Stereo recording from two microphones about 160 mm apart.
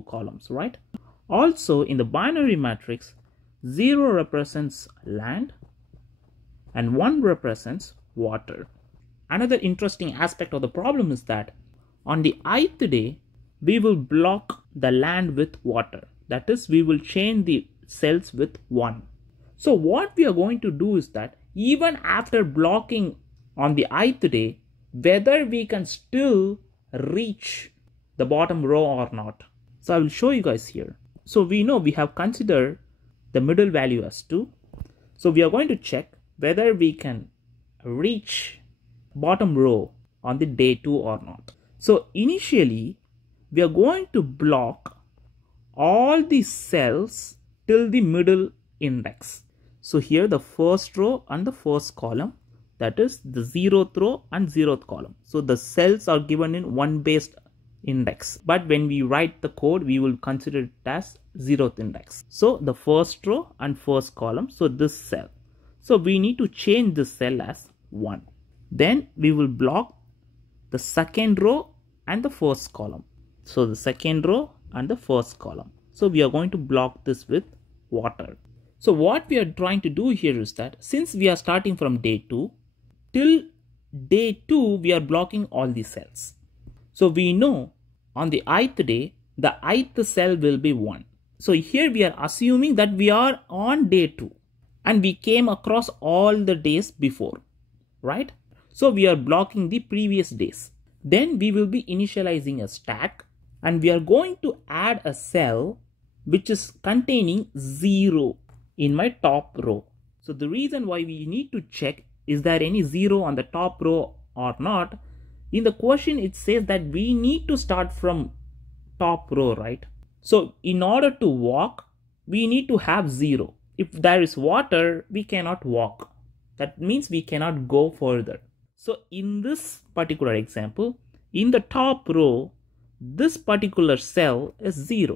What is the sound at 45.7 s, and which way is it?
Speech, 10° left (ahead or behind).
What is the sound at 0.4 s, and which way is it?
Speech, 20° left (ahead or behind).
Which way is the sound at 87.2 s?
40° right (ahead or behind).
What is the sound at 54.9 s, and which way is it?
Speech, 15° left (ahead or behind).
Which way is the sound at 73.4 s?
Centre (ahead or behind).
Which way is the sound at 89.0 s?
15° left (ahead or behind).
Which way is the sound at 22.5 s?
15° left (ahead or behind).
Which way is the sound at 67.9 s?
5° left (ahead or behind).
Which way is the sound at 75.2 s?
10° left (ahead or behind).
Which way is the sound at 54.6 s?
10° right (ahead or behind).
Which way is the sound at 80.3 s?
15° left (ahead or behind).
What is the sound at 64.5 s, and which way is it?
Speech, 10° right (ahead or behind).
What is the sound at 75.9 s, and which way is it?
Speech, centre (ahead or behind).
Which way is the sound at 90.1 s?
15° left (ahead or behind).